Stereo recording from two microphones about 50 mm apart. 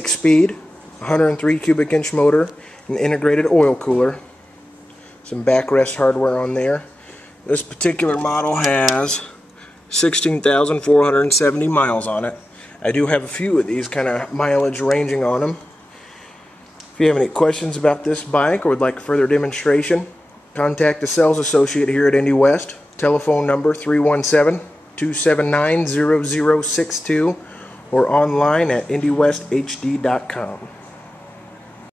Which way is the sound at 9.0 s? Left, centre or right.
Centre.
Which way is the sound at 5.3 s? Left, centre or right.
Centre.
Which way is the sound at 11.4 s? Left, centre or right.
Left.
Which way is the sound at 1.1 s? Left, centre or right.
Left.